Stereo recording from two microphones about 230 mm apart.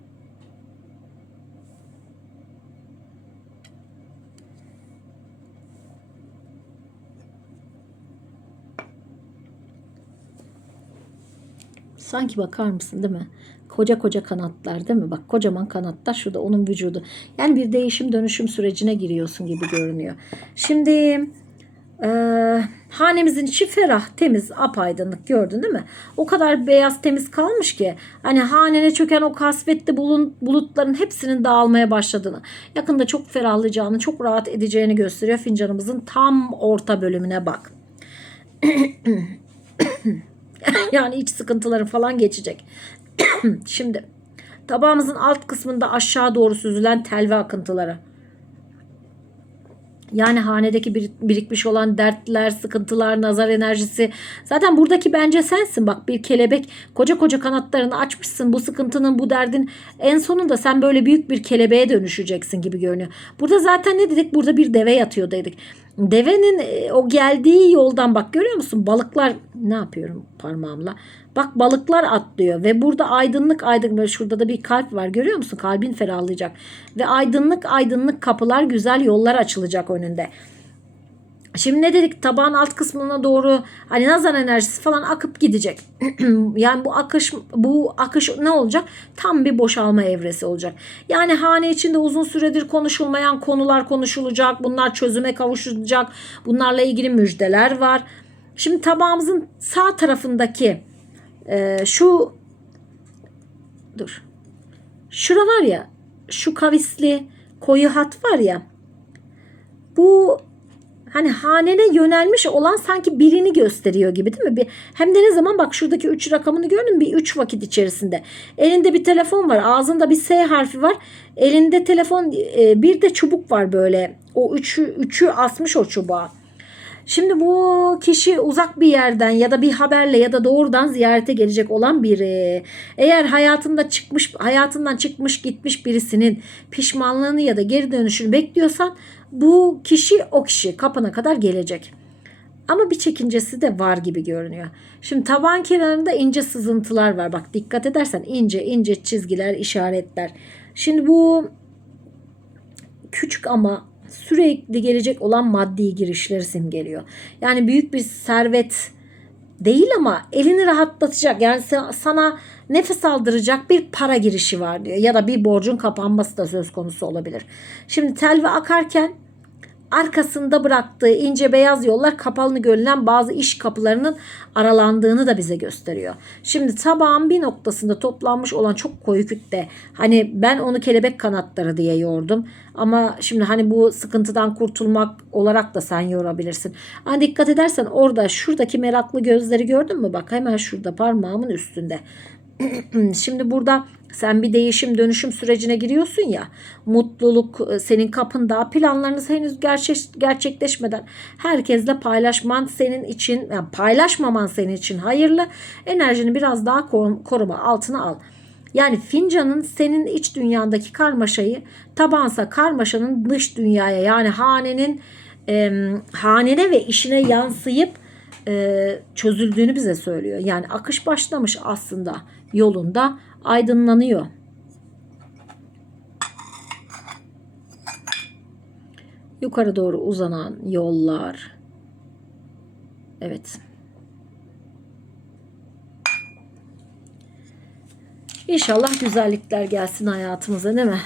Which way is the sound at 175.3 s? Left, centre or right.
Centre.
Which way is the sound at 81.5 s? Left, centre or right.
Centre.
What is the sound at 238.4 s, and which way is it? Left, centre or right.
Speech, centre.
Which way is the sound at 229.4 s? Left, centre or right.
Centre.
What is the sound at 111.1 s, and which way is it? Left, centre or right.
Speech, centre.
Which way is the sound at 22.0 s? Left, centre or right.
Centre.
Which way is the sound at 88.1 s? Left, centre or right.
Centre.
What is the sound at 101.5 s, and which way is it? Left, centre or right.
A woman's voice, centre.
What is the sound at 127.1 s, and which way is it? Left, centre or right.
Speech, centre.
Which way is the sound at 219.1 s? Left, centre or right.
Centre.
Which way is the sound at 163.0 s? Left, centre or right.
Centre.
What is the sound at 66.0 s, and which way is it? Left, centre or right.
A woman's voice, centre.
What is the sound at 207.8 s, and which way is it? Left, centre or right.
A woman's voice, centre.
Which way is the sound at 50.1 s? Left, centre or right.
Centre.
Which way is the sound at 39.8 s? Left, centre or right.
Centre.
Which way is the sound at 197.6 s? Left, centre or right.
Centre.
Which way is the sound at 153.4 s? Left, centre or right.
Centre.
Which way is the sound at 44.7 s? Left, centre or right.
Centre.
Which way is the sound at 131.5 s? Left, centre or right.
Centre.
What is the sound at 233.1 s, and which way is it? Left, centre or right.
Speech, centre.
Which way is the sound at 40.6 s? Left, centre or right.
Centre.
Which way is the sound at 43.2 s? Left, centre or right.
Centre.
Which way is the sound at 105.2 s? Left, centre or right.
Centre.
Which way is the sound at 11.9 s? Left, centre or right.
Centre.